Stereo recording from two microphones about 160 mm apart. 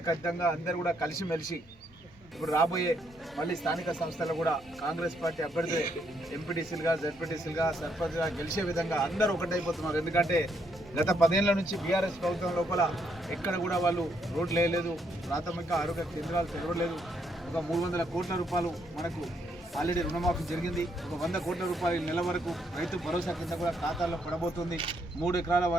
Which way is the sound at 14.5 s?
20° left (ahead or behind).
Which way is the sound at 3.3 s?
Centre (ahead or behind).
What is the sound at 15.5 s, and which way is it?
Speech, centre (ahead or behind).